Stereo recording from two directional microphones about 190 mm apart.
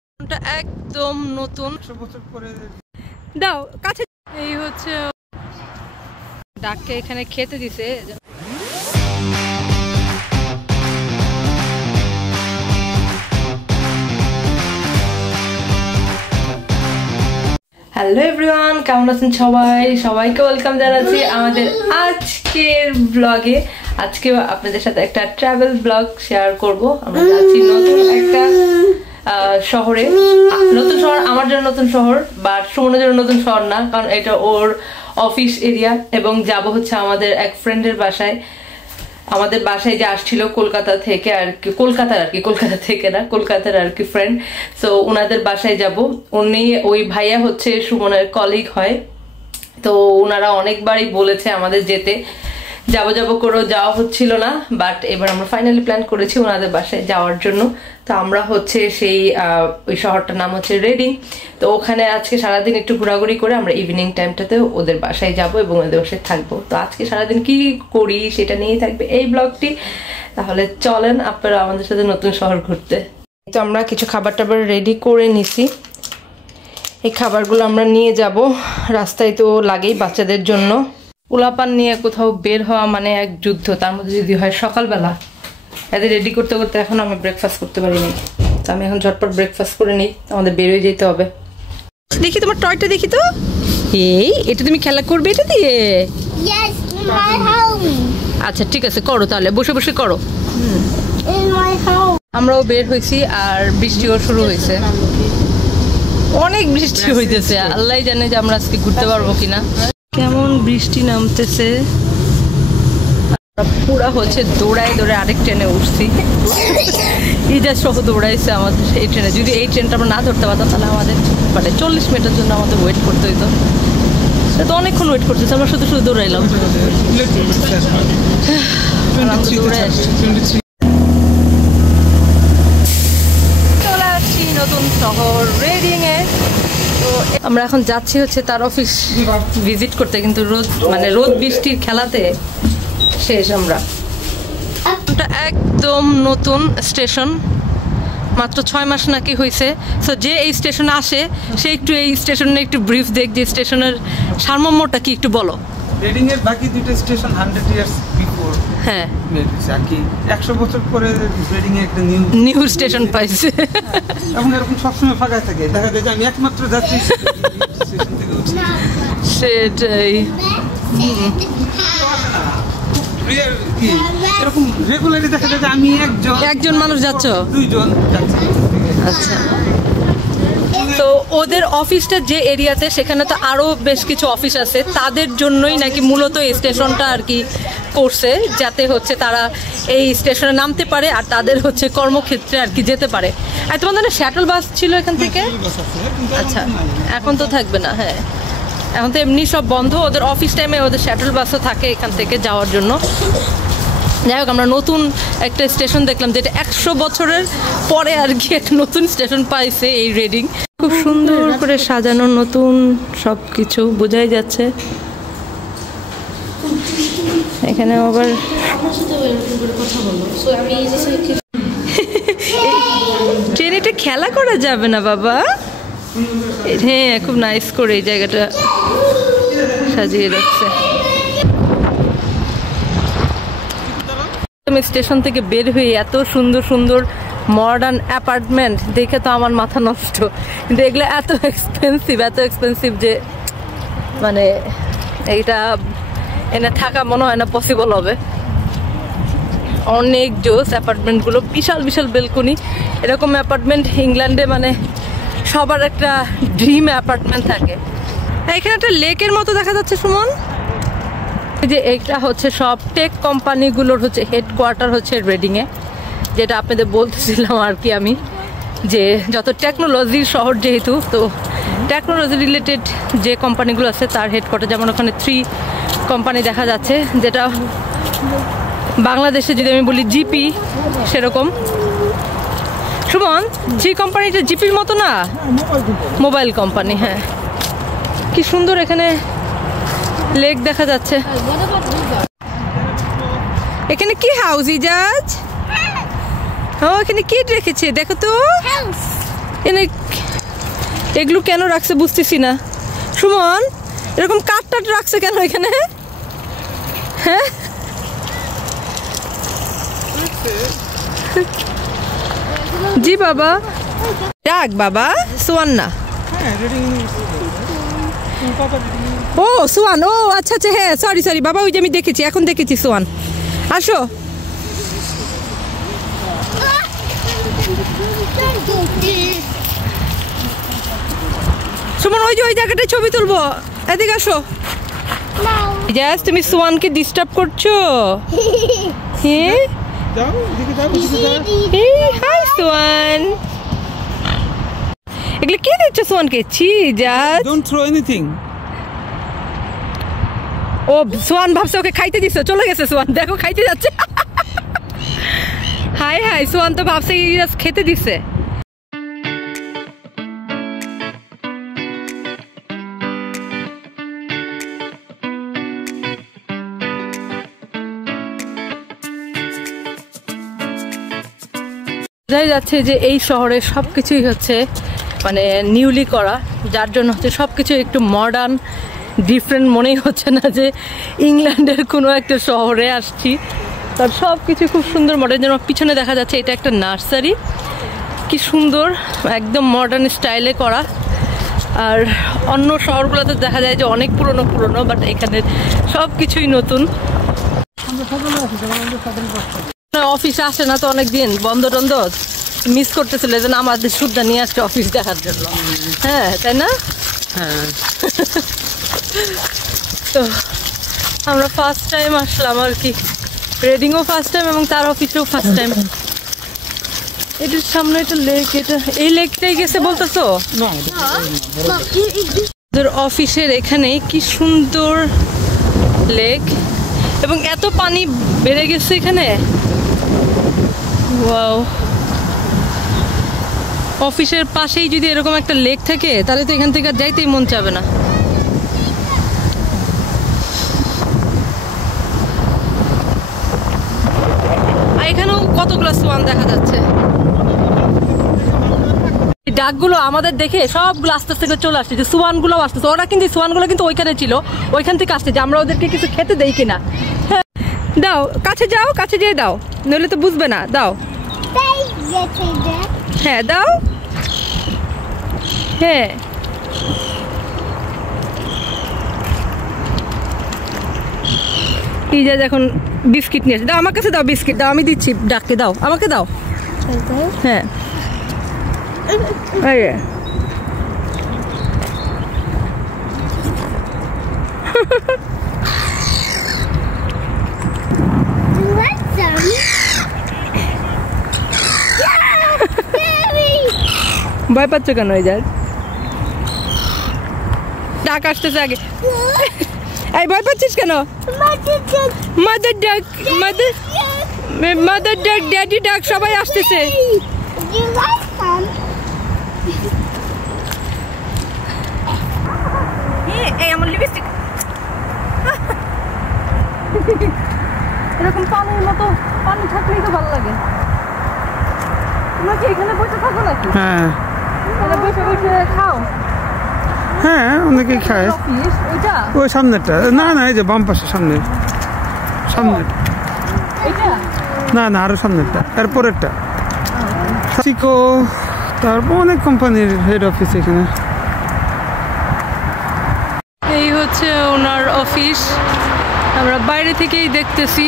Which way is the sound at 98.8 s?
15° right (ahead or behind).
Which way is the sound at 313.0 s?
10° right (ahead or behind).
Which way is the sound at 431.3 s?
Centre (ahead or behind).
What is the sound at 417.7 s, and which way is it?
Speech, centre (ahead or behind).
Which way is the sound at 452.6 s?
Centre (ahead or behind).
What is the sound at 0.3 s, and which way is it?
Speech, 15° right (ahead or behind).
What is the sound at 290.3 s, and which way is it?
Speech, 10° right (ahead or behind).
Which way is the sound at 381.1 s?
5° right (ahead or behind).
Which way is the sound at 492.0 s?
50° left (ahead or behind).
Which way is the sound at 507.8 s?
15° right (ahead or behind).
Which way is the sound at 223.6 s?
5° right (ahead or behind).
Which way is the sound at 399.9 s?
5° left (ahead or behind).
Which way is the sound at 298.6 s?
Centre (ahead or behind).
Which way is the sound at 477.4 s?
20° left (ahead or behind).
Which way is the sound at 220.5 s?
45° right (ahead or behind).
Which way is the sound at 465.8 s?
5° right (ahead or behind).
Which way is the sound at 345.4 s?
5° right (ahead or behind).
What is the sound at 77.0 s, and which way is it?
Speech, 5° right (ahead or behind).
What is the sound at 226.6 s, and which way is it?
Speech, 5° right (ahead or behind).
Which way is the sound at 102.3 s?
10° right (ahead or behind).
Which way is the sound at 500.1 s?
15° right (ahead or behind).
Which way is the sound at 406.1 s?
5° left (ahead or behind).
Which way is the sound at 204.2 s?
5° right (ahead or behind).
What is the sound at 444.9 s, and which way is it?
Vehicle, centre (ahead or behind).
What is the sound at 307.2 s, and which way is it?
Speech, 15° right (ahead or behind).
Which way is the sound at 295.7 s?
5° right (ahead or behind).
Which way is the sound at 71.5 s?
5° right (ahead or behind).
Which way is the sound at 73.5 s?
5° right (ahead or behind).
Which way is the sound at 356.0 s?
5° right (ahead or behind).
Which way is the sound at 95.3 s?
5° right (ahead or behind).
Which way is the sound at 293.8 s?
15° right (ahead or behind).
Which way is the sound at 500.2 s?
15° right (ahead or behind).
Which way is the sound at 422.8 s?
10° right (ahead or behind).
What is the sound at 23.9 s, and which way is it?
Speech, 5° right (ahead or behind).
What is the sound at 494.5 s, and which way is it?
Speech, 10° left (ahead or behind).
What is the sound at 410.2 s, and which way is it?
Speech, 5° right (ahead or behind).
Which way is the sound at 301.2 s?
Centre (ahead or behind).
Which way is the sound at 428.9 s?
5° right (ahead or behind).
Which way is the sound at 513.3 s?
10° left (ahead or behind).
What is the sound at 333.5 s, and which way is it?
Speech, 10° right (ahead or behind).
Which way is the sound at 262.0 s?
10° right (ahead or behind).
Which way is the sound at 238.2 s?
10° right (ahead or behind).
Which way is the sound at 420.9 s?
15° right (ahead or behind).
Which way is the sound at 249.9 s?
Centre (ahead or behind).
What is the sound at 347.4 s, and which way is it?
Speech, 35° left (ahead or behind).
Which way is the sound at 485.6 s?
15° right (ahead or behind).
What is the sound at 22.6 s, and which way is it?
Speech, 5° right (ahead or behind).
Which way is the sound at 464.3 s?
50° right (ahead or behind).